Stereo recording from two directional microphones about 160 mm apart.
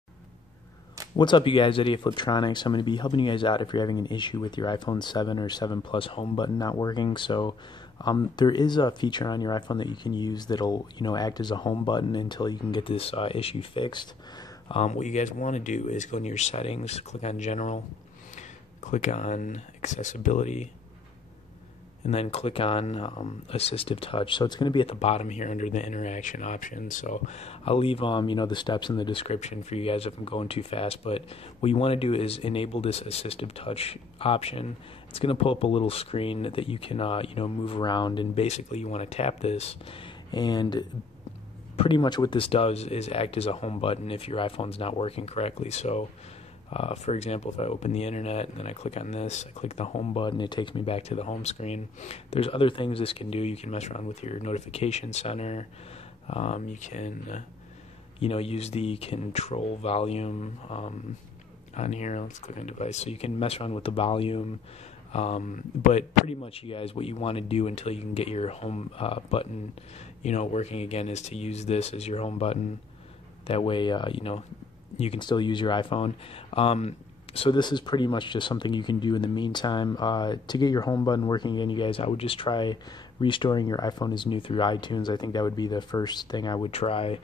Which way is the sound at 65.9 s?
40° left (ahead or behind).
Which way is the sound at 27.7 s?
35° left (ahead or behind).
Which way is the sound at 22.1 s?
40° left (ahead or behind).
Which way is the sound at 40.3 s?
25° left (ahead or behind).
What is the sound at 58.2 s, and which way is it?
Speech, 40° left (ahead or behind).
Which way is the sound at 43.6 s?
35° left (ahead or behind).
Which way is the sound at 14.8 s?
45° left (ahead or behind).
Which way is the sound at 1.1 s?
30° left (ahead or behind).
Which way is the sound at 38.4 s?
45° left (ahead or behind).